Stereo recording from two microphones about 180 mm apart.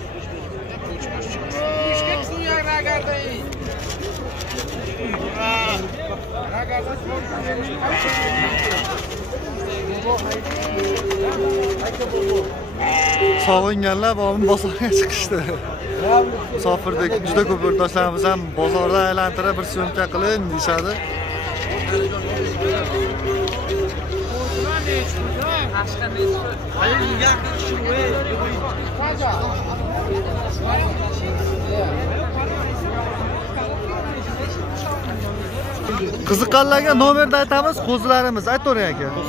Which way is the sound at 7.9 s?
15° left (ahead or behind).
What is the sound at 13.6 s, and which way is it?
A man's voice, 5° left (ahead or behind).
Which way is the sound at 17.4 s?
Centre (ahead or behind).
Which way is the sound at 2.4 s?
60° right (ahead or behind).